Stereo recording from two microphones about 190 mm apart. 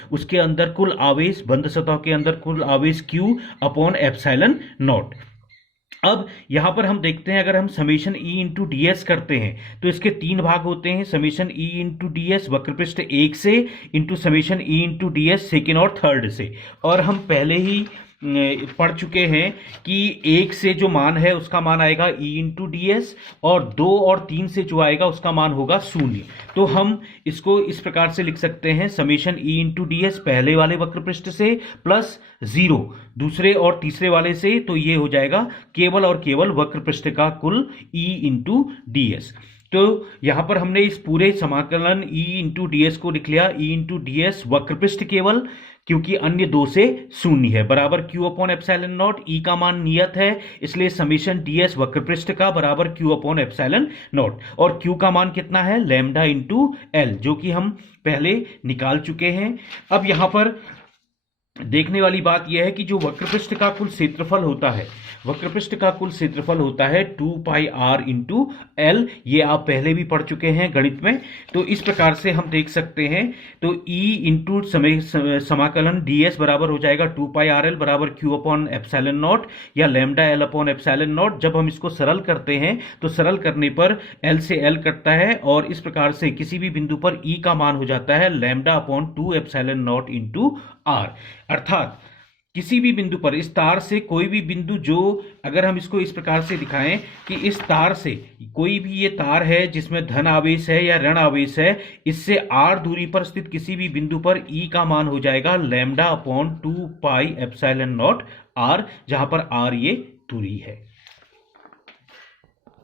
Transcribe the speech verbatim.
उसके अंदर कुल आवेश, बंद सतह के अंदर कुल आवेश Q अपॉन एप्सिलॉन नॉट। अब यहां पर हम देखते हैं, अगर हम summation E into D S करते हैं तो इसके तीन भाग होते हैं, summation E into D S वक्रपृष्ठ एक से into summation E into D S second और थर्ड से। और हम पहले ही पढ़ चुके हैं कि एक से जो मान है उसका मान आएगा ई इंटू डी एस, और दो और तीन से जो आएगा उसका मान होगा शून्य। तो हम इसको इस प्रकार से लिख सकते हैं, summation E into D S पहले वाले वक्रपृष्ठ से प्लस जीरो दूसरे और तीसरे वाले से, तो ये हो जाएगा केवल और केवल वक्रपृष्ठ का कुल ई इंटू डी एस। तो यहां पर हमने इस पूरे समाकलन ई इंटू डी एस को लिख लिया, ई इंटू डी एस वक्रपृष्ठ केवल, क्योंकि अन्य दो से शून्य है, बराबर Q अपॉन एप्सिलॉन नॉट। ई का मान नियत है, इसलिए समेशन डी एस वक्रपृष्ठ का बराबर Q अपॉन एप्सिलॉन नॉट। और Q का मान कितना है, लैम्डा इंटू एल, जो कि हम पहले निकाल चुके हैं। अब यहां पर देखने वाली बात यह है कि जो वक्रपृष्ठ का कुल क्षेत्रफल होता है, वक्रपृष्ठ का कुल क्षेत्रफल होता है to pi are into L. ये आप पहले भी पढ़ चुके हैं गणित में। तो इस प्रकार से हम देख सकते हैं, तो ई इंटू समाकलन डी एस बराबर हो जाएगा टू पाई आर एल बराबर क्यू अपॉन एप्सिलॉन नॉट या lambda L upon epsilon not. जब हम इसको सरल करते हैं तो सरल करने पर एल से एल कटता है और इस प्रकार से किसी भी बिंदु पर ई का मान हो जाता है lambda upon two epsilon not into are. अर्थात किसी भी बिंदु पर इस तार से कोई भी बिंदु, जो अगर हम इसको इस प्रकार से दिखाएं कि इस तार से कोई भी ये तार है जिसमें धन आवेश है या ऋण आवेश है, इससे आर दूरी पर स्थित किसी भी बिंदु पर ई का मान हो जाएगा lambda upon two pi epsilon not are, जहां पर आर ये दूरी है।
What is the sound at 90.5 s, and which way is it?
A man's voice, 45° left (ahead or behind).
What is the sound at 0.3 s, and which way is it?
Speech, 55° left (ahead or behind).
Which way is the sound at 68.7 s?
45° left (ahead or behind).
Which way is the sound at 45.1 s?
40° left (ahead or behind).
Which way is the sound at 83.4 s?
55° left (ahead or behind).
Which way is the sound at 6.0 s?
60° left (ahead or behind).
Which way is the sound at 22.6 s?
40° left (ahead or behind).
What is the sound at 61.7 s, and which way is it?
Speech, 45° left (ahead or behind).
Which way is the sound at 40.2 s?
50° left (ahead or behind).